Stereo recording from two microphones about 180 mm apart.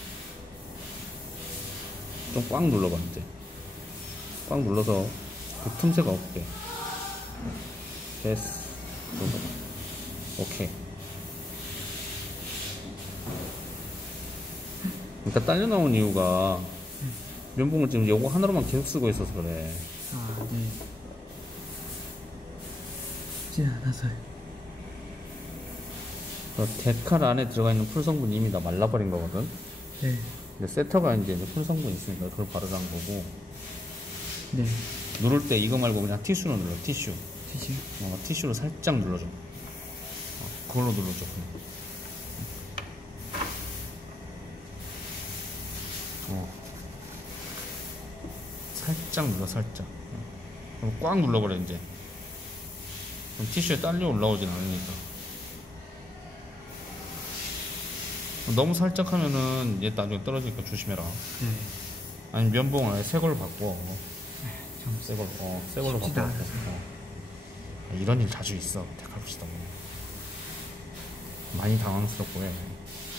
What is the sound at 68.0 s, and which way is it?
Speech, 10° right (ahead or behind).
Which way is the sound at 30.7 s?
15° right (ahead or behind).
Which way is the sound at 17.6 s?
10° right (ahead or behind).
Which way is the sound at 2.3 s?
10° right (ahead or behind).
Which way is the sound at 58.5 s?
5° right (ahead or behind).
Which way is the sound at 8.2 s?
10° right (ahead or behind).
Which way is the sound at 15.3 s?
15° right (ahead or behind).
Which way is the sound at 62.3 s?
10° right (ahead or behind).